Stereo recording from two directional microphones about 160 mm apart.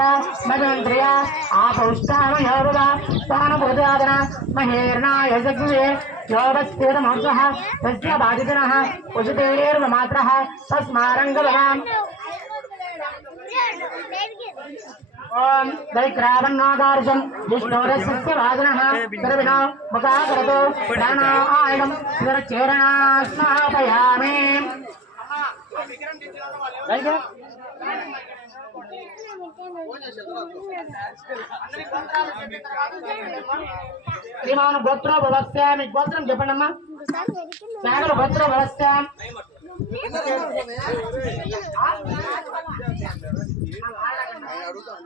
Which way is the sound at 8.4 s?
25° left (ahead or behind).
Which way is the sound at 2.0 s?
20° left (ahead or behind).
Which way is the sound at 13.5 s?
55° left (ahead or behind).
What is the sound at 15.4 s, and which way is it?
A man's voice, 20° left (ahead or behind).